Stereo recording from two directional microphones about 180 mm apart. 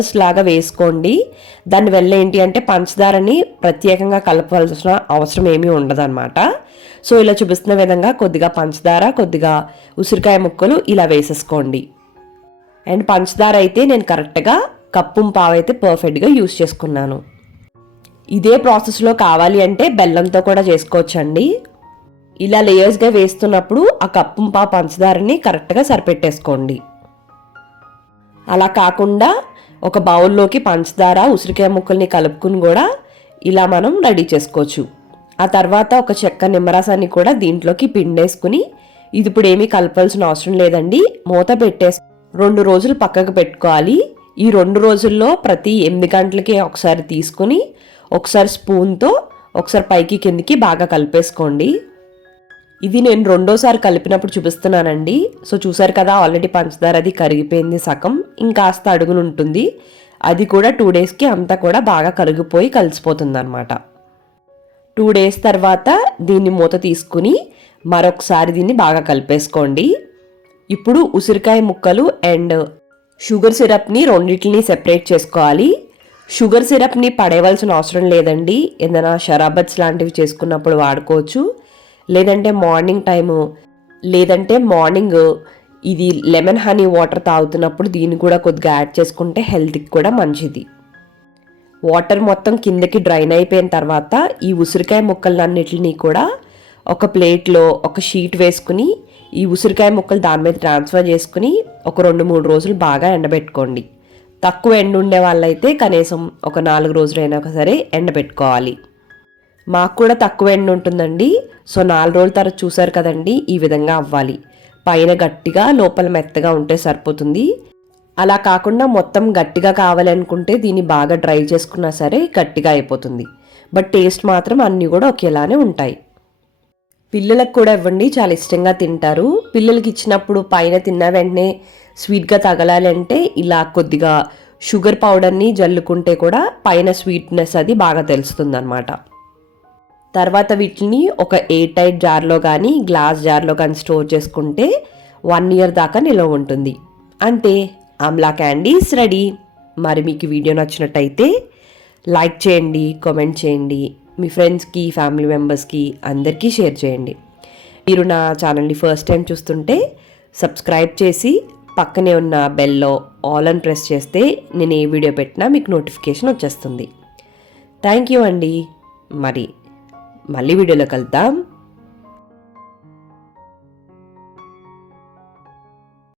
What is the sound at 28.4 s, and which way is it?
Speech, 35° left (ahead or behind).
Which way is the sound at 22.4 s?
30° left (ahead or behind).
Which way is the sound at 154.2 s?
25° left (ahead or behind).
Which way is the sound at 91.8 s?
25° left (ahead or behind).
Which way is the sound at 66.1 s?
25° left (ahead or behind).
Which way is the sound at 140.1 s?
20° left (ahead or behind).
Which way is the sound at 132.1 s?
25° left (ahead or behind).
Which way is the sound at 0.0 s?
35° left (ahead or behind).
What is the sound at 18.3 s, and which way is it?
Speech, 30° left (ahead or behind).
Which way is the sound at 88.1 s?
25° left (ahead or behind).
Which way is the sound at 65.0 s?
25° left (ahead or behind).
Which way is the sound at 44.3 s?
25° left (ahead or behind).